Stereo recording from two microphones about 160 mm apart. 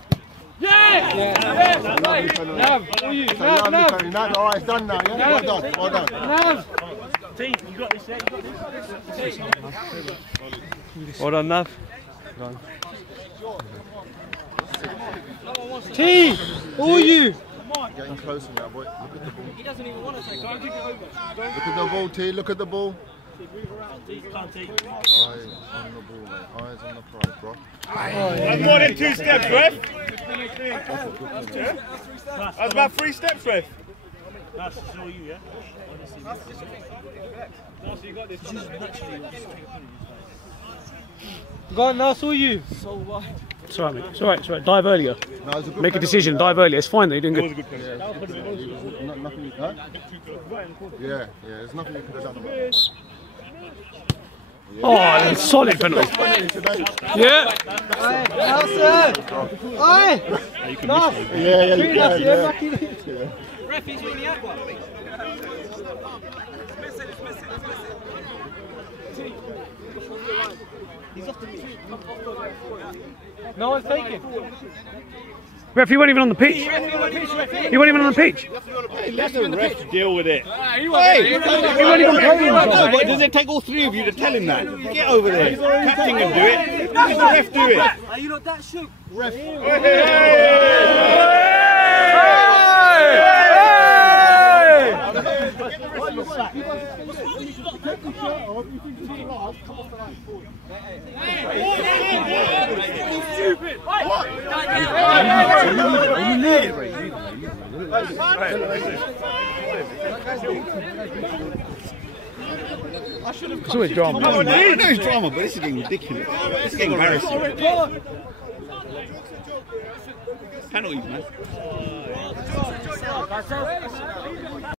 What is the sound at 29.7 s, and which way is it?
Speech, 55° right (ahead or behind).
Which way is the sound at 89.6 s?
60° left (ahead or behind).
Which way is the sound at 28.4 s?
60° left (ahead or behind).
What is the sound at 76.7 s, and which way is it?
Speech, 45° left (ahead or behind).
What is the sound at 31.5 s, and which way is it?
Speech, 40° left (ahead or behind).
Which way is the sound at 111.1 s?
60° right (ahead or behind).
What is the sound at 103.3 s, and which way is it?
Speech, 15° right (ahead or behind).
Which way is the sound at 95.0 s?
35° right (ahead or behind).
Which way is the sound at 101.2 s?
50° right (ahead or behind).